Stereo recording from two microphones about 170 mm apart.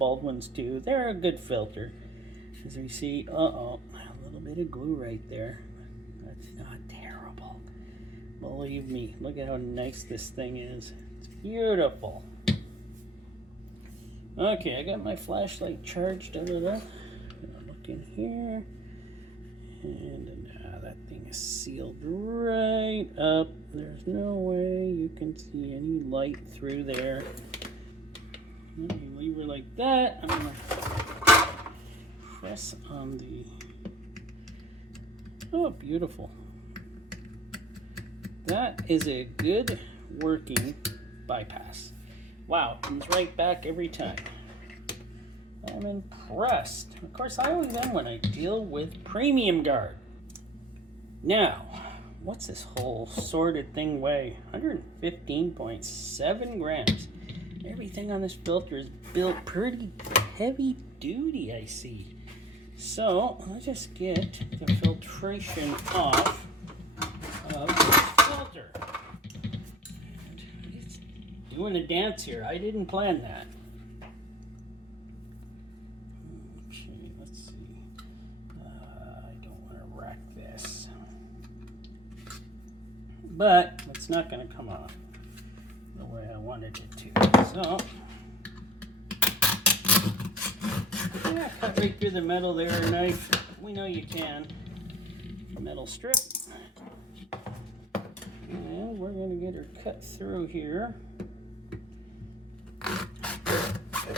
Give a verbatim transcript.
Baldwins too. They're a good filter. As we see, uh-oh, a little bit of glue right there. That's not terrible. Believe me, look at how nice this thing is. It's beautiful. Okay, I got my flashlight charged. Da, da, da. Gonna look in here. And uh, that thing is sealed right up. There's no way you can see any light through there. Let me leave her like that. I'm gonna press on the, oh, beautiful. That is a good working bypass. Wow, it comes right back every time. I'm impressed. Of course, I always am when I deal with Premium Guard. Now, what's this whole sorted thing weigh? one hundred fifteen point seven grams. Everything on this filter is built pretty heavy duty, I see. So, let's just get the filtration off of this filter. And it's doing a dance here. I didn't plan that. Okay, let's see. Uh, I don't want to wreck this. But it's not going to come off the way I wanted it to. So, yeah, cut right through the metal there, a knife. We know you can. Metal strip. And we're going to get her cut through here.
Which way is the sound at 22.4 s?
35° right (ahead or behind).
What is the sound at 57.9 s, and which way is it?
Speech, 30° right (ahead or behind).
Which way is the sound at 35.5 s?
40° right (ahead or behind).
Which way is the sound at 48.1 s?
30° right (ahead or behind).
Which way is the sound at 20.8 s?
40° right (ahead or behind).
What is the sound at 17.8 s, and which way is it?
Speech, 40° right (ahead or behind).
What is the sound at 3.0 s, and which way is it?
Speech, 30° right (ahead or behind).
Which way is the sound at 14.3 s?
35° right (ahead or behind).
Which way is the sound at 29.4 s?
40° right (ahead or behind).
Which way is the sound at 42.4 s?
45° right (ahead or behind).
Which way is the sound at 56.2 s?
40° right (ahead or behind).